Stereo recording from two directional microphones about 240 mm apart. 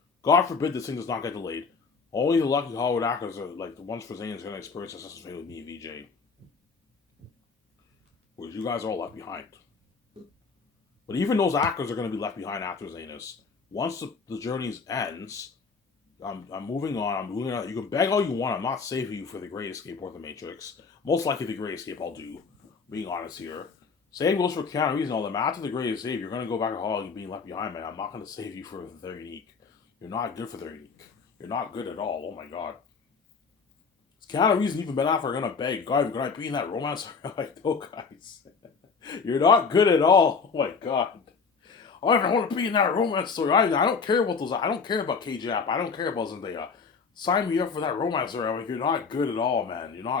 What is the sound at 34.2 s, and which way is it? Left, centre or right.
Speech, centre.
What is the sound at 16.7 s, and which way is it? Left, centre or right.
Speech, centre.